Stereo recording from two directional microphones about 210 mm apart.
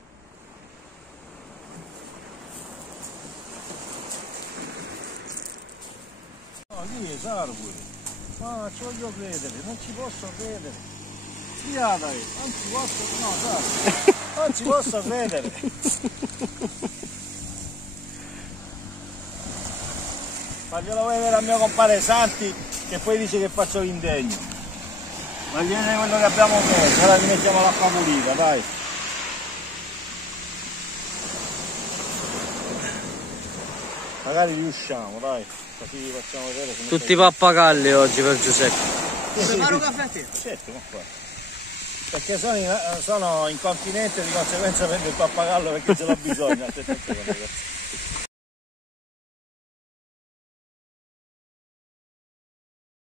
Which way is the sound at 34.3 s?
20° right (ahead or behind).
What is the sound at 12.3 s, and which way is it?
Speech, 45° left (ahead or behind).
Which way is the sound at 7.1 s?
20° left (ahead or behind).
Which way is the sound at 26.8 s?
25° right (ahead or behind).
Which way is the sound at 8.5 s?
Centre (ahead or behind).